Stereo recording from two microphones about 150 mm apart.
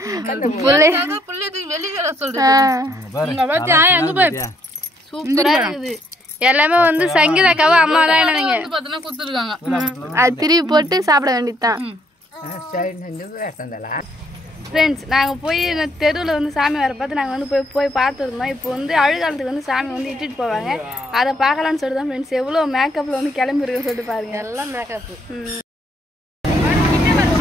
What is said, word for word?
புள்ளை சூப்பரா இருக்குது. எல்லாமே வந்து சங்கீதாக்காவ அம்மா தான் என்னவீங்க அது திருப்பி போட்டு சாப்பிட வேண்டியதுதான். ஃப்ரெண்ட்ஸ், நாங்கள் போய் தெருவில் வந்து சாமி வர பார்த்து நாங்கள் வந்து போய் போய் பார்த்துருந்தோம். இப்போ வந்து அழுகாலத்துக்கு வந்து சாமி வந்து இட்டுட்டு போவாங்க. அதை பார்க்கலான்னு சொல்லிட்டு தான் ஃப்ரெண்ட்ஸ் எவ்வளோ மேக்கப்பில் வந்து கிளம்பிருக்குன்னு சொல்லிட்டு பாருங்க. எல்லாம் மேக்கப்பு.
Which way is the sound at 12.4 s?
65° left (ahead or behind).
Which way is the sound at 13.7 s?
65° left (ahead or behind).